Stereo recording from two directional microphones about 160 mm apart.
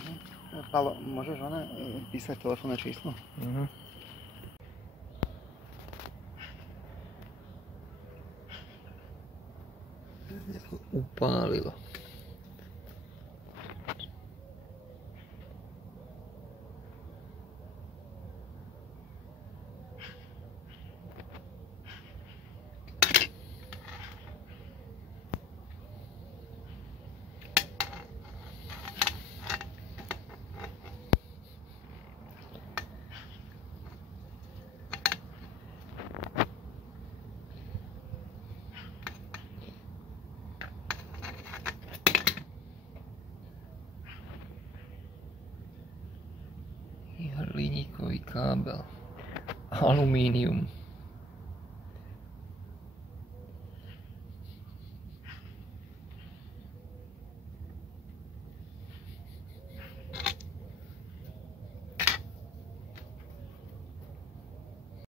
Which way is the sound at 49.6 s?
5° left (ahead or behind).